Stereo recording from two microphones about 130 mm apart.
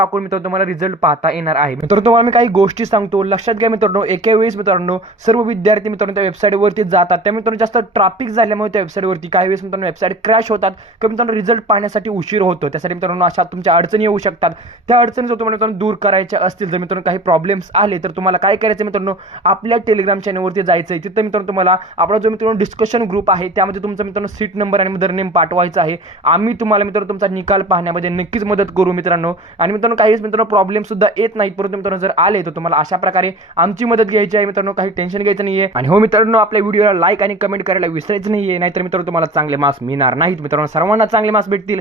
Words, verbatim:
टाकून मित्रांनो तुम्हाला रिझल्ट पाहता येणार आहे। मित्रांनो तुम्हाला मी काही गोष्टी सांगतो, लक्षात घ्या मित्रांनो। एका वेळेस मित्रांनो सर्व विद्यार्थी मित्रांनो त्या वेबसाईटवरती जातात, त्या मित्रांनो जास्त ट्रॅफिक झाल्यामुळे त्या वेबसाईटवरती काही वेळेस मित्रांनो वेबसाईट क्रॅश होतात किंवा मित्रांनो रिझल्ट पाहण्यासाठी उशीर होतो। त्यासाठी मित्रांनो अशा तुमच्या अडचणी येऊ शकतात। त्या अडचणी जर तुम्हाला मित्रांनो दूर करायच्या असतील, जर मित्रांनो काही प्रॉब्लेम्स आले तर तुम्हाला काय करायचं मित्रांनो, आपल्या टेलिग्राम चॅनलवरती जायचं आहे। तिथे मित्रांनो तुम्हाला आपला जो मित्रांनो डिस्कशन ग्रुप आहे त्यामध्ये तुमचा मित्रांनो सीट नंबर आणि मदर नेम पाठवायचा आहे। आम्ही तुम्हाला मित्रांनो तुमचा निकाल पाहण्यामध्ये नक्कीच मदत करू मित्रांनो। आणि मित्रांनो काही मित्रांनो प्रॉब्लेम सुद्धा येत नाहीत, परंतु मित्रांनो जर आले तर तुम्हाला अशा प्रकारे आमची मदत घ्यायची आहे मित्रांनो। काही टेन्शन घ्यायचं नाहीये। आणि हो मित्रांनो आपल्या व्हिडिओला लाईक आणि कमेंट करायला विसरायचं नाहीये, नाहीतर मित्रांनो तुम्हाला चांगले मार्क्स मिळणार नाहीत। मित्रांनो सर्वांना चांगले मार्क्स भेटतील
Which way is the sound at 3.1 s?
50° right (ahead or behind).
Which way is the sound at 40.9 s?
50° right (ahead or behind).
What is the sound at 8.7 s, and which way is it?
Speech, 50° right (ahead or behind).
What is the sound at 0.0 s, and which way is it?
Speech, 25° right (ahead or behind).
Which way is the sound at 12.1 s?
50° right (ahead or behind).